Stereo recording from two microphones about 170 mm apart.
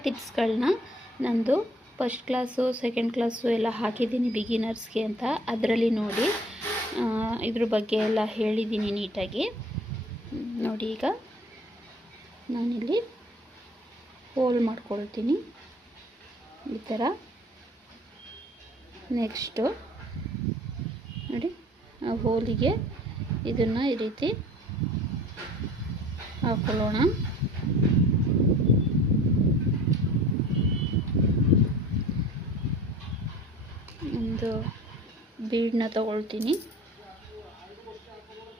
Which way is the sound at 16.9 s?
25° right (ahead or behind).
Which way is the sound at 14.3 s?
25° right (ahead or behind).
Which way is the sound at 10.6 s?
10° left (ahead or behind).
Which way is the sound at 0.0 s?
Centre (ahead or behind).